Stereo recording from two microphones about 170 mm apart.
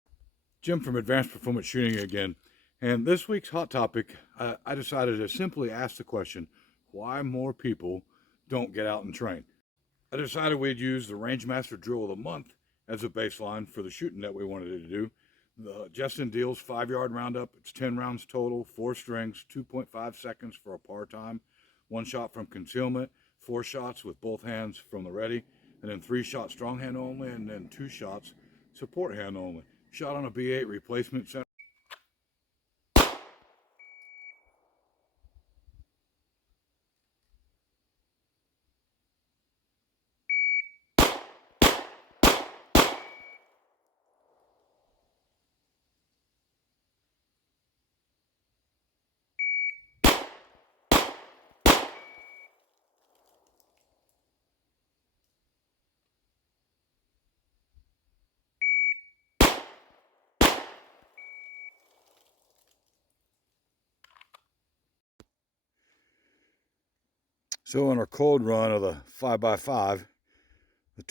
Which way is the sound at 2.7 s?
15° left (ahead or behind).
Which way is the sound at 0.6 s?
15° left (ahead or behind).